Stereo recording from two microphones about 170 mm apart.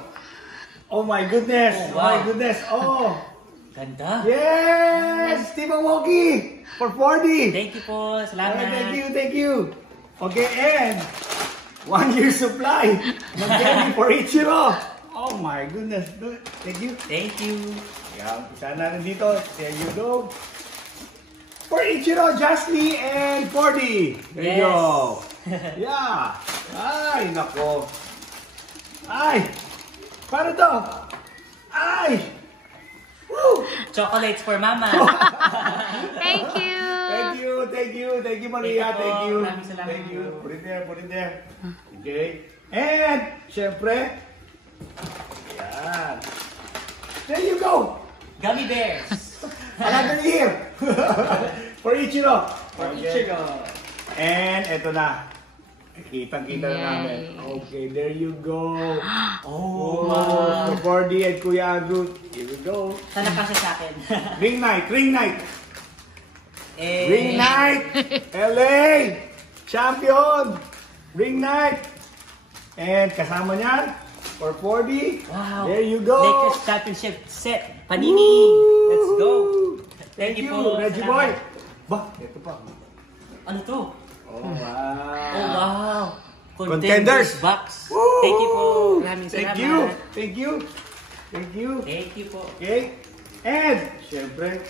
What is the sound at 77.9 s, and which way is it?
Male singing, centre (ahead or behind).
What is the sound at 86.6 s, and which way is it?
Speech, centre (ahead or behind).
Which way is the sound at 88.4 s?
20° right (ahead or behind).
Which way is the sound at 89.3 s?
Centre (ahead or behind).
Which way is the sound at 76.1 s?
Centre (ahead or behind).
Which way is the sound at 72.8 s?
15° right (ahead or behind).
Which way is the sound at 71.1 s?
5° right (ahead or behind).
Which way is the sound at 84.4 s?
10° right (ahead or behind).